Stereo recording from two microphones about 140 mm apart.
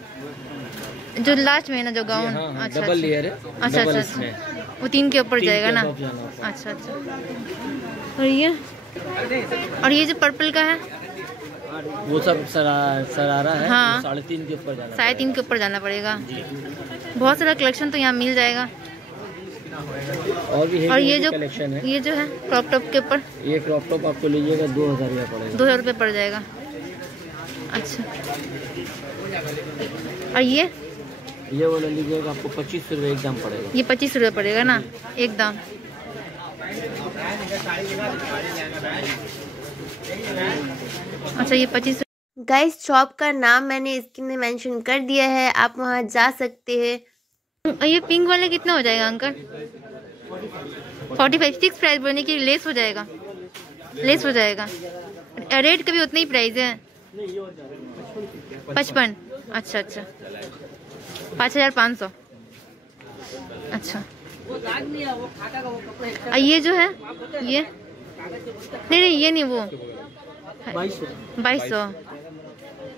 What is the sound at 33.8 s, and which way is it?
Speech, 5° left (ahead or behind).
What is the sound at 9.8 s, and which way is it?
A woman's voice, centre (ahead or behind).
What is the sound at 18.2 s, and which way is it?
Speech, centre (ahead or behind).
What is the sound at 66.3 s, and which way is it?
A woman's voice, 10° left (ahead or behind).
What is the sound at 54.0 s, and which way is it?
A woman's voice, 10° left (ahead or behind).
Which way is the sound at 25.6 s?
10° right (ahead or behind).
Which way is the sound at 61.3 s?
15° left (ahead or behind).